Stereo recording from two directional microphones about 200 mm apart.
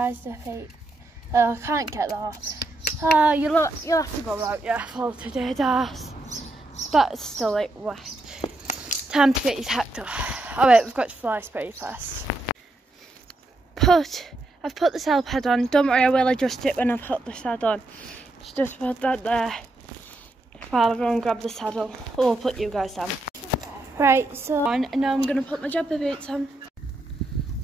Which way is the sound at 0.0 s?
10° right (ahead or behind).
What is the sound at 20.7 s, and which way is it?
Speech, centre (ahead or behind).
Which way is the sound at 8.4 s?
35° left (ahead or behind).